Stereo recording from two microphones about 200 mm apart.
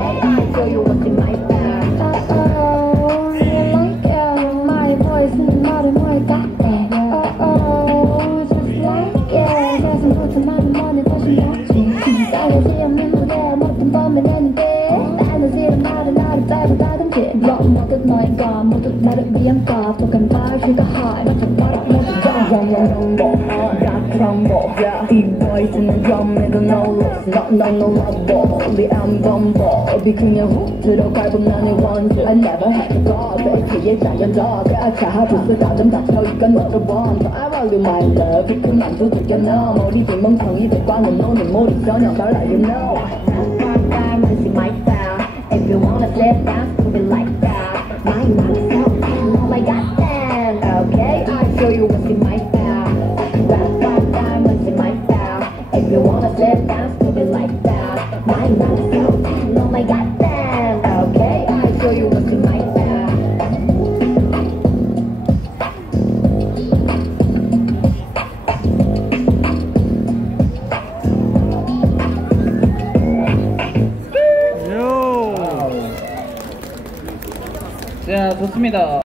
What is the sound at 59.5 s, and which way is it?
Music, 15° left (ahead or behind).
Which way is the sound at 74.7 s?
Centre (ahead or behind).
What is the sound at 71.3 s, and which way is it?
Music, 15° left (ahead or behind).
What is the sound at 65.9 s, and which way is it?
Music, 20° left (ahead or behind).